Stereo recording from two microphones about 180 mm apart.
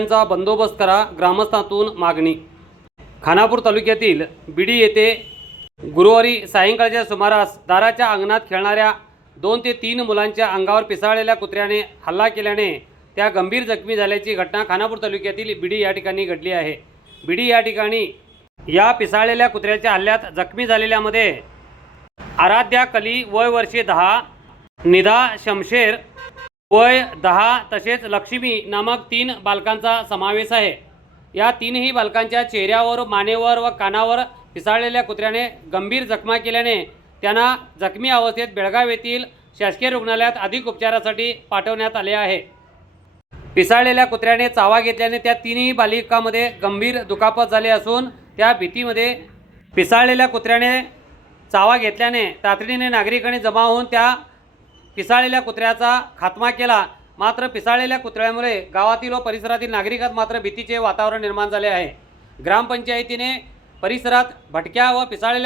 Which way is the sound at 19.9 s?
5° left (ahead or behind).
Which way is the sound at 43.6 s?
10° right (ahead or behind).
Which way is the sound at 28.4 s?
10° right (ahead or behind).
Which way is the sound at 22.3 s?
Centre (ahead or behind).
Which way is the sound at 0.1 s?
10° right (ahead or behind).